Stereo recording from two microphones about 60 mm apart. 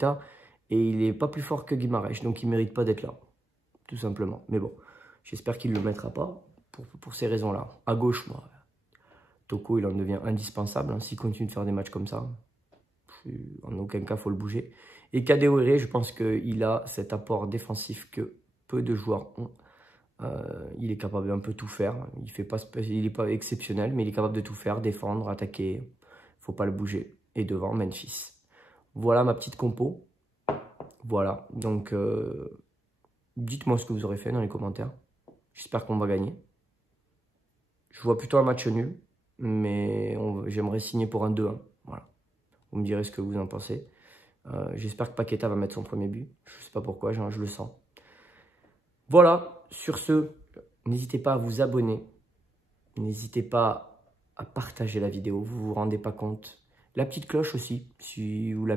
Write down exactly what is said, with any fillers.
Nikita. Et il n'est pas plus fort que Guimarães, donc il ne mérite pas d'être là, tout simplement. Mais bon, j'espère qu'il ne le mettra pas pour, pour ces raisons-là. À gauche, moi, Toko, il en devient indispensable. Hein, s'il continue de faire des matchs comme ça, en aucun cas, il faut le bouger. Et Kadewere, je pense qu'il a cet apport défensif que peu de joueurs ont. Euh, il est capable d'un peu tout faire. Il n'est pas, pas exceptionnel, mais il est capable de tout faire, défendre, attaquer. Il ne faut pas le bouger. Et devant, Memphis. Voilà ma petite compo. Voilà, donc euh, dites-moi ce que vous aurez fait dans les commentaires. J'espère qu'on va gagner. Je vois plutôt un match nul, mais j'aimerais signer pour un deux un. Voilà. Vous me direz ce que vous en pensez. Euh, J'espère que Paqueta va mettre son premier but. Je ne sais pas pourquoi, je, je le sens. Voilà, sur ce, n'hésitez pas à vous abonner. N'hésitez pas à partager la vidéo, vous ne vous rendez pas compte. La petite cloche aussi, si vous la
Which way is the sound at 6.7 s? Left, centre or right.
Right.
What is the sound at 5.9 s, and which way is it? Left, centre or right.
Speech, right.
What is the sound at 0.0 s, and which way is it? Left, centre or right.
Speech, right.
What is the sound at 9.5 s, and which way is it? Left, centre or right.
Speech, right.